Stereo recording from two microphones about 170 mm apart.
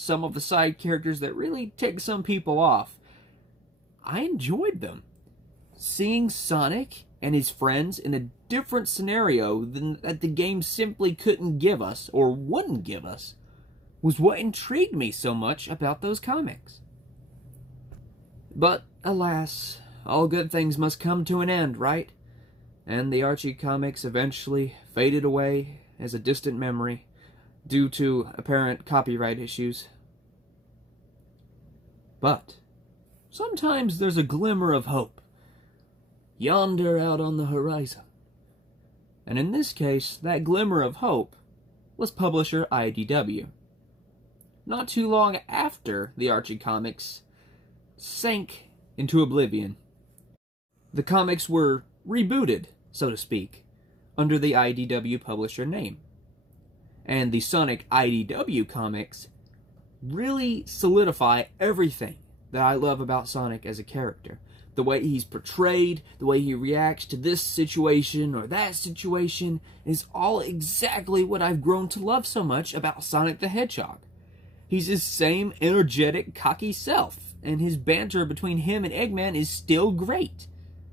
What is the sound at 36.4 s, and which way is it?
Speech, 35° right (ahead or behind).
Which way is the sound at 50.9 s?
35° right (ahead or behind).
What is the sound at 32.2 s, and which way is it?
Speech, 35° right (ahead or behind).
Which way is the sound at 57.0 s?
40° right (ahead or behind).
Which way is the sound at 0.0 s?
35° right (ahead or behind).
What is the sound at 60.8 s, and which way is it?
Speech, 40° right (ahead or behind).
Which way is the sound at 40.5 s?
35° right (ahead or behind).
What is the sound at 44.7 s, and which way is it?
Speech, 35° right (ahead or behind).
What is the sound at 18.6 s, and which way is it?
Speech, 40° right (ahead or behind).